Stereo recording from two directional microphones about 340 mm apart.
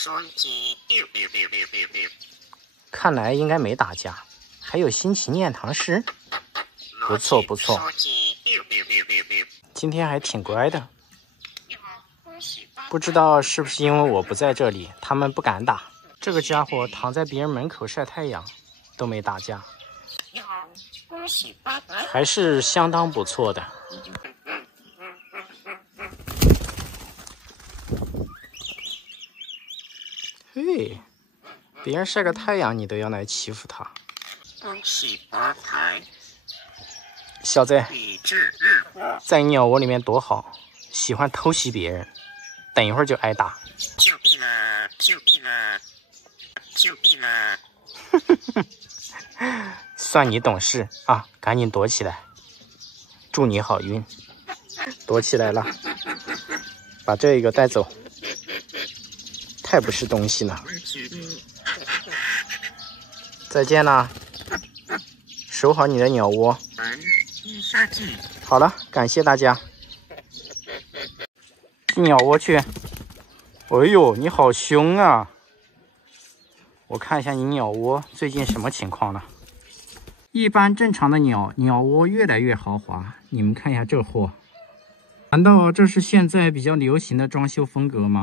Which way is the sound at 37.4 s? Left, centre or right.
Centre.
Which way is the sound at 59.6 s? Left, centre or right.
Centre.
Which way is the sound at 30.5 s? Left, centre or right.
Centre.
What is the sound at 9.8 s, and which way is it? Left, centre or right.
Speech, centre.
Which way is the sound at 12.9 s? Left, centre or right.
Centre.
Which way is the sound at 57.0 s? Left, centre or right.
Centre.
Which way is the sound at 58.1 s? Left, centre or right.
Centre.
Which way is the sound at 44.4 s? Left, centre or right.
Centre.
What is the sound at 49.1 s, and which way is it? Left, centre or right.
Speech, centre.